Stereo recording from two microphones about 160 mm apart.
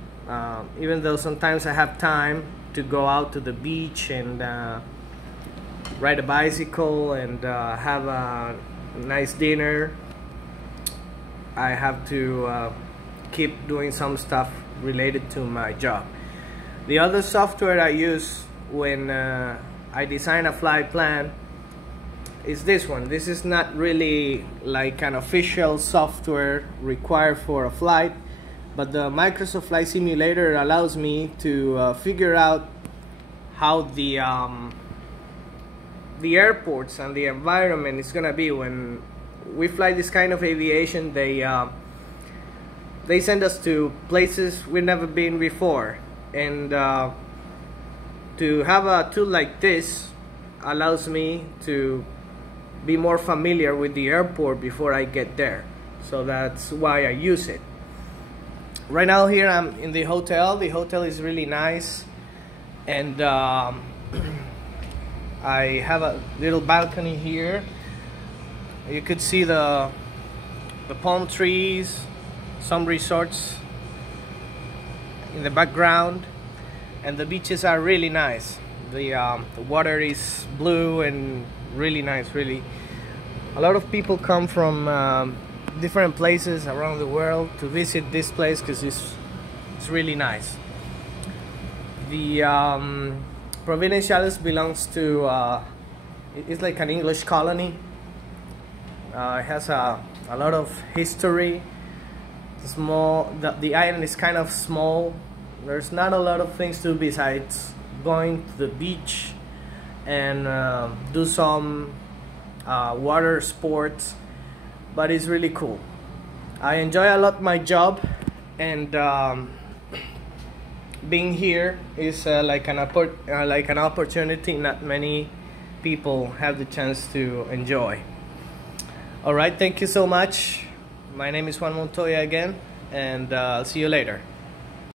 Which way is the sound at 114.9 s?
15° right (ahead or behind).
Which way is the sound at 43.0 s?
10° right (ahead or behind).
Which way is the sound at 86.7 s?
10° right (ahead or behind).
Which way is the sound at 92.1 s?
15° right (ahead or behind).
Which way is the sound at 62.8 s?
5° right (ahead or behind).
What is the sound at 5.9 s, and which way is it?
A woman's voice, 10° right (ahead or behind).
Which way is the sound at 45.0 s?
10° right (ahead or behind).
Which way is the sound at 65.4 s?
15° right (ahead or behind).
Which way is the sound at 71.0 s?
10° right (ahead or behind).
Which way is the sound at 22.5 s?
15° right (ahead or behind).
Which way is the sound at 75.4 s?
15° right (ahead or behind).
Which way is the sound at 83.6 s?
10° right (ahead or behind).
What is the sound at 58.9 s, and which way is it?
Speech, 15° right (ahead or behind).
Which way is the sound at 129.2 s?
10° right (ahead or behind).